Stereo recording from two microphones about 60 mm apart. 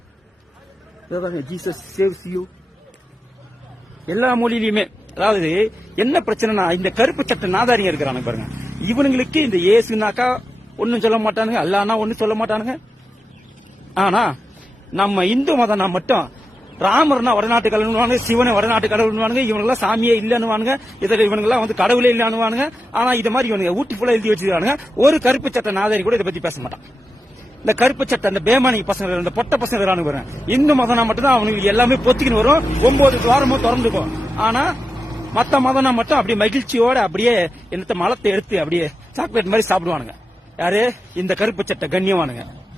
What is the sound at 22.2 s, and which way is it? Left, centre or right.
A man's voice, right.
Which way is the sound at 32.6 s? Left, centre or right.
Right.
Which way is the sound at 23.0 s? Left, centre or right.
Right.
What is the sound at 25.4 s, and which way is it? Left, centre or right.
A man's voice, right.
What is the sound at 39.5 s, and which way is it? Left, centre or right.
A man's voice, right.